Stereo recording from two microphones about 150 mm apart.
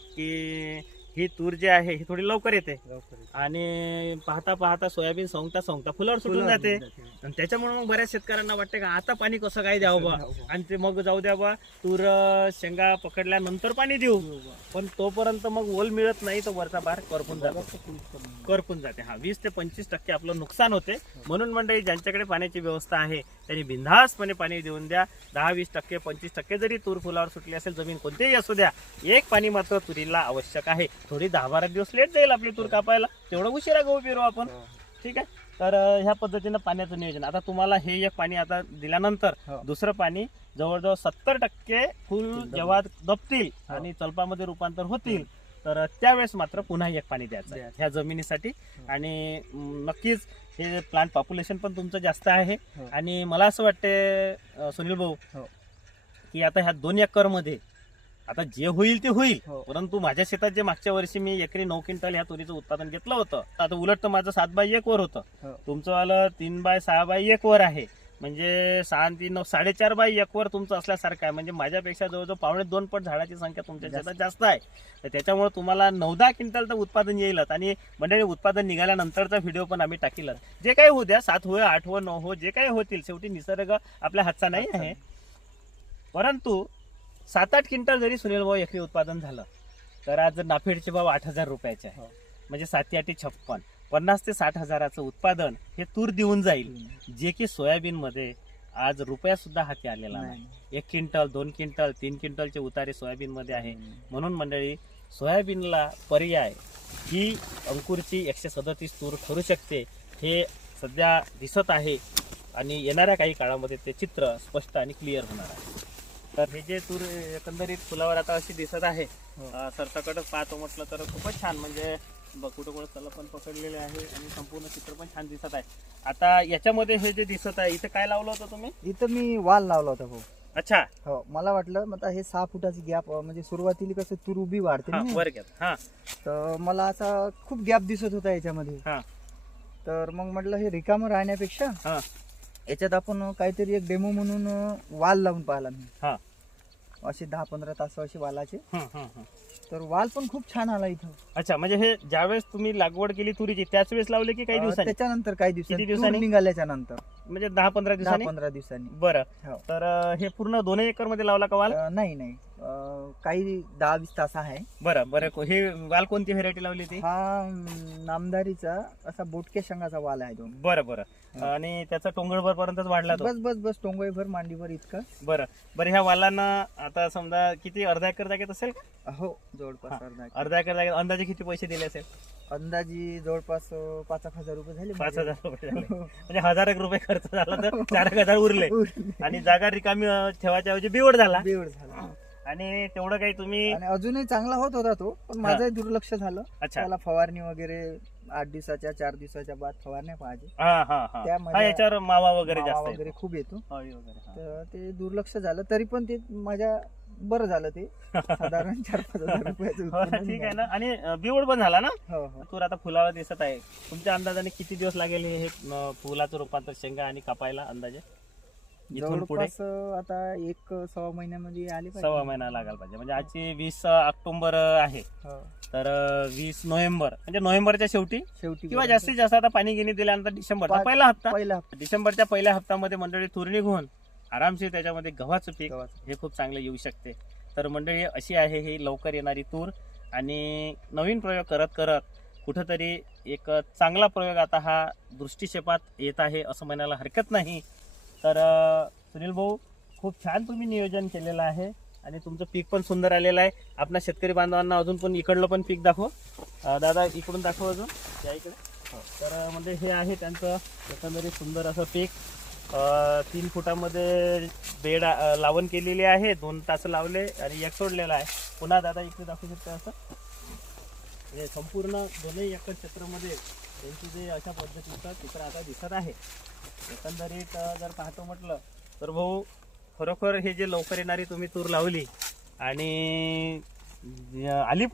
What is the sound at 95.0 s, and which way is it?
Speech, 20° left (ahead or behind).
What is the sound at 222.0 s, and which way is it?
Speech, 20° left (ahead or behind).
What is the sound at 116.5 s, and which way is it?
Speech, 5° left (ahead or behind).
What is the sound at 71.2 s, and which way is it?
Speech, 25° left (ahead or behind).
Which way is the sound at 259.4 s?
45° left (ahead or behind).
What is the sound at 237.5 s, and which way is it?
Speech, 25° left (ahead or behind).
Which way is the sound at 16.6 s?
15° left (ahead or behind).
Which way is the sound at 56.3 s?
30° left (ahead or behind).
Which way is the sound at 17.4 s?
30° left (ahead or behind).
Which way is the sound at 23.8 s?
10° left (ahead or behind).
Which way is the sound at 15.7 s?
10° right (ahead or behind).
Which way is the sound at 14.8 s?
40° right (ahead or behind).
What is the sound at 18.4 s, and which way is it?
Speech, 70° left (ahead or behind).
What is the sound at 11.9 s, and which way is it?
Speech, 90° right.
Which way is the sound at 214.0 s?
15° left (ahead or behind).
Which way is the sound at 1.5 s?
Centre (ahead or behind).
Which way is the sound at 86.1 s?
30° left (ahead or behind).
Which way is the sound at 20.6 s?
50° left (ahead or behind).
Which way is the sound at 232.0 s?
15° left (ahead or behind).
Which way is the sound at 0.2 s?
15° left (ahead or behind).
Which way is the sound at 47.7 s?
25° left (ahead or behind).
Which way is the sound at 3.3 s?
30° right (ahead or behind).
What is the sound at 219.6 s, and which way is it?
Speech, 10° right (ahead or behind).